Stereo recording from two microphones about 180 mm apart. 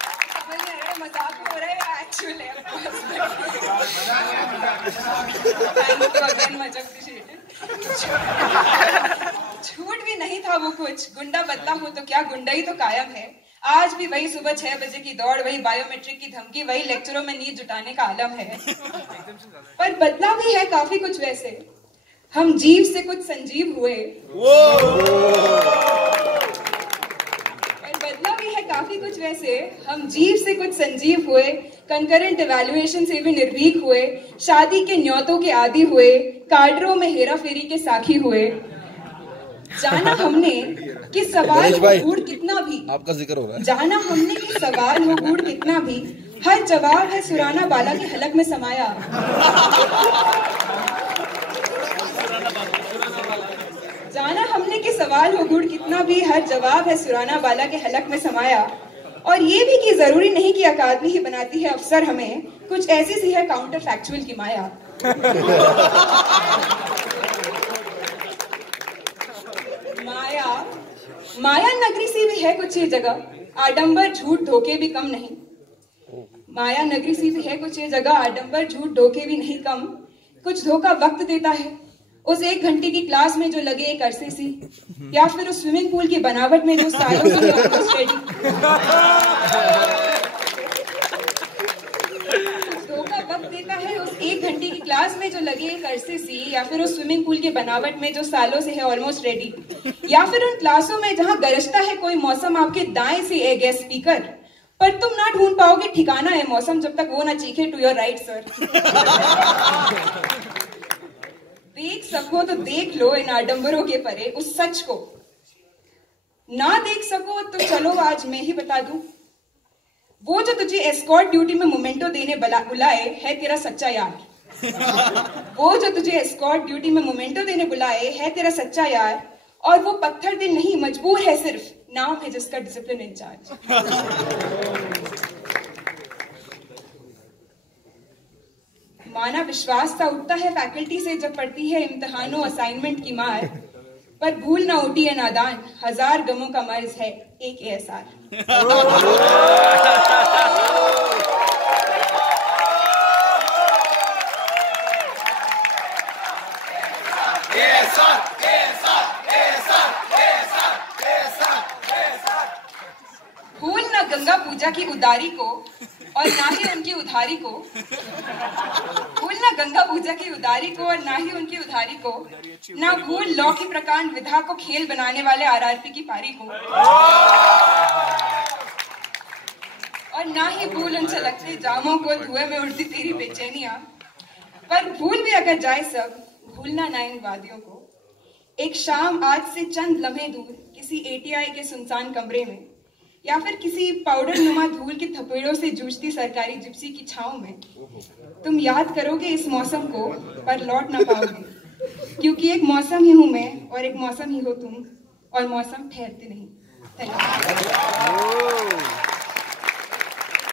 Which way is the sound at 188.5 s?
5° right (ahead or behind).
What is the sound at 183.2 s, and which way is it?
A woman's voice, 5° right (ahead or behind).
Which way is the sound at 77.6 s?
5° right (ahead or behind).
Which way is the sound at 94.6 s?
5° right (ahead or behind).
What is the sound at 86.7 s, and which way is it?
Speech, 30° right (ahead or behind).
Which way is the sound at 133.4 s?
35° right (ahead or behind).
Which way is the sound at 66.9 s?
70° left (ahead or behind).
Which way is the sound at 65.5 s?
35° right (ahead or behind).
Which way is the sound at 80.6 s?
5° right (ahead or behind).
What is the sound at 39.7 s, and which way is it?
A woman's voice, 10° right (ahead or behind).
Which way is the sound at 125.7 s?
5° right (ahead or behind).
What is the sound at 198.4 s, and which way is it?
A woman's voice, 5° right (ahead or behind).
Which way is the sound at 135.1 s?
70° left (ahead or behind).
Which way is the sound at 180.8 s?
5° right (ahead or behind).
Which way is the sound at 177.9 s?
75° left (ahead or behind).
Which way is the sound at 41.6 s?
60° right (ahead or behind).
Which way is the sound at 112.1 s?
35° right (ahead or behind).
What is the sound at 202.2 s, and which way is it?
A woman's voice, 5° right (ahead or behind).